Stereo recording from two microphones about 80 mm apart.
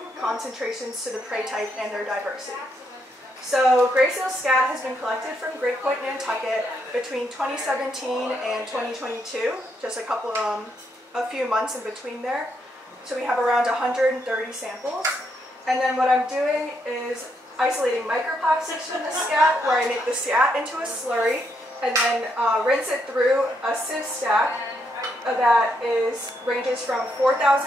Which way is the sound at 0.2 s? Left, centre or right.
Centre.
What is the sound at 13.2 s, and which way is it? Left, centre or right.
Speech, centre.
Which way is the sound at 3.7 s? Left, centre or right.
Centre.